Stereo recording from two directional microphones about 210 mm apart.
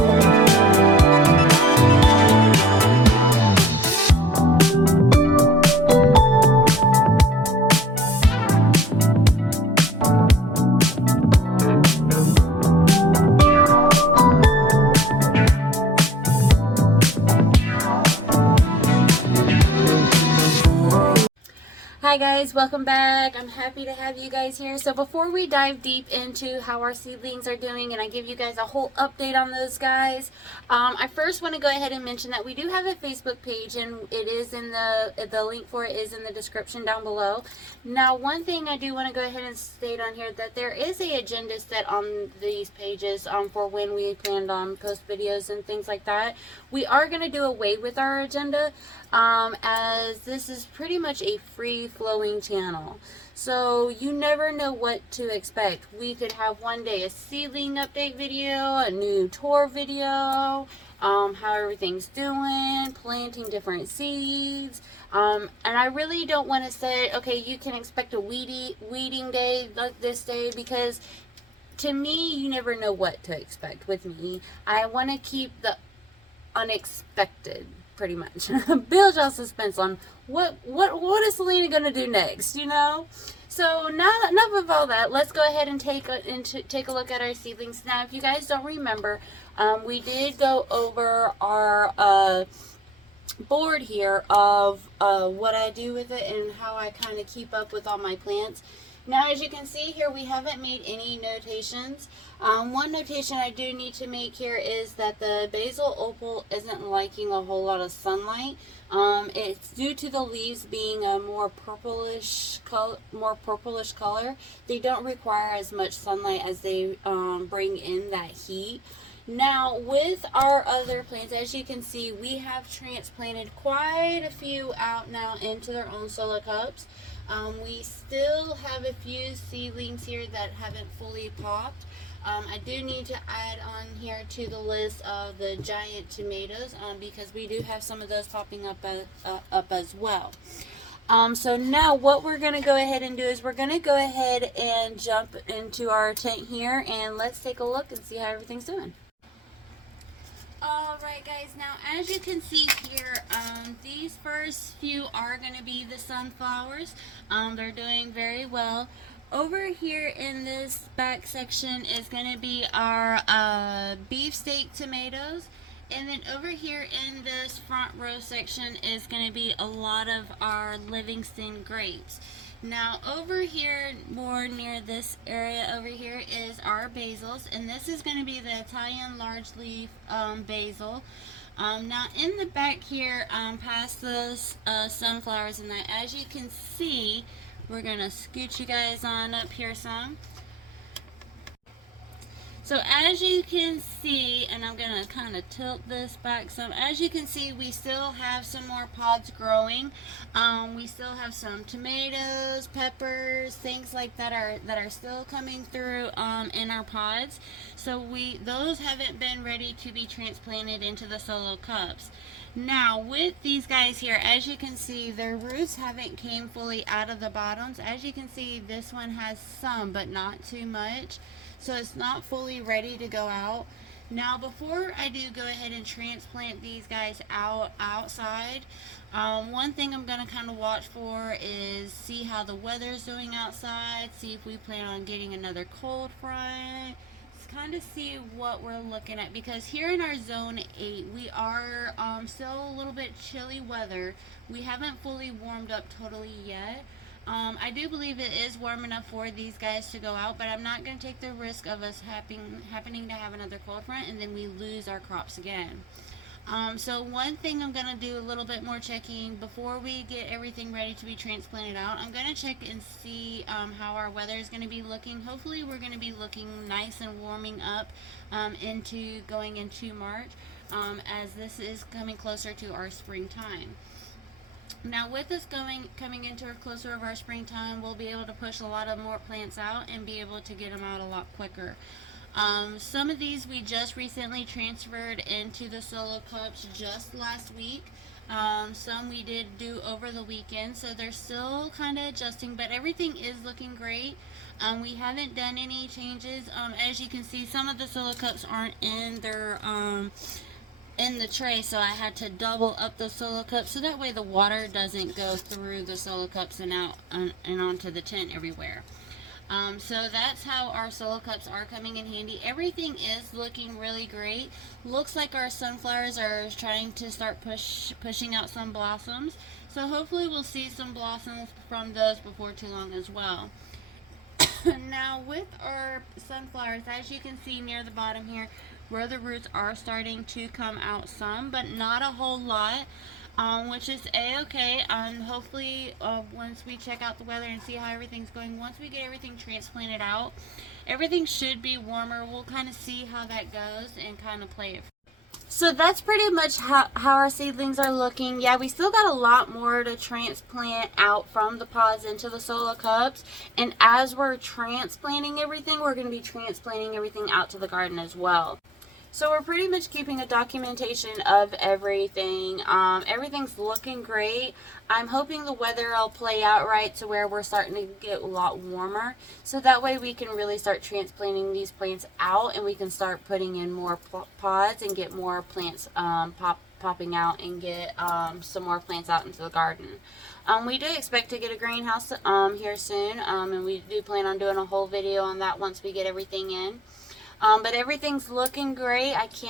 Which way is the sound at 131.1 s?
40° right (ahead or behind).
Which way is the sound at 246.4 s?
50° right (ahead or behind).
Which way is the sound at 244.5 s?
55° right (ahead or behind).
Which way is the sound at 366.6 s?
10° right (ahead or behind).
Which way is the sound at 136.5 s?
40° right (ahead or behind).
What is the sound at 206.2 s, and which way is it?
A woman's voice, 50° right (ahead or behind).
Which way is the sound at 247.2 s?
55° right (ahead or behind).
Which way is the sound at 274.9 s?
55° right (ahead or behind).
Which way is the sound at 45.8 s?
10° right (ahead or behind).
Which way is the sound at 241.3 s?
55° right (ahead or behind).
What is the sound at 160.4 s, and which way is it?
A woman's voice, 45° right (ahead or behind).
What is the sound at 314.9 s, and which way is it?
A woman's voice, 45° right (ahead or behind).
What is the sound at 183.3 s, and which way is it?
Speech, 50° right (ahead or behind).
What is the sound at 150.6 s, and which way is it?
A woman's voice, 35° right (ahead or behind).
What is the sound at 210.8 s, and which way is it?
A woman's voice, 60° right (ahead or behind).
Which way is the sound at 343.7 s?
55° right (ahead or behind).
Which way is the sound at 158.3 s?
45° right (ahead or behind).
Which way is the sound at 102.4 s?
30° right (ahead or behind).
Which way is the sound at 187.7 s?
50° right (ahead or behind).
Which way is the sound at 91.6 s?
20° right (ahead or behind).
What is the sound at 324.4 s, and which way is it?
A woman's voice, 40° right (ahead or behind).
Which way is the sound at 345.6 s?
5° right (ahead or behind).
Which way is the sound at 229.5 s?
55° right (ahead or behind).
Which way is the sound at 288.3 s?
60° right (ahead or behind).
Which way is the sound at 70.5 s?
10° right (ahead or behind).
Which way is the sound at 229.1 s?
55° right (ahead or behind).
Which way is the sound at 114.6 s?
30° right (ahead or behind).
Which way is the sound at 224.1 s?
55° right (ahead or behind).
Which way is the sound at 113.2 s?
25° right (ahead or behind).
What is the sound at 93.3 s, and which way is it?
Speech, 20° right (ahead or behind).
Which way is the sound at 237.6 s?
40° right (ahead or behind).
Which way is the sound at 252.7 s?
50° right (ahead or behind).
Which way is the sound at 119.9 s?
25° right (ahead or behind).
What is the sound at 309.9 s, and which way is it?
A woman's voice, 55° right (ahead or behind).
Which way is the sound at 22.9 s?
15° right (ahead or behind).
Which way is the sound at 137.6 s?
35° right (ahead or behind).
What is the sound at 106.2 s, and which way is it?
Speech, 30° right (ahead or behind).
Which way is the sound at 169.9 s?
45° right (ahead or behind).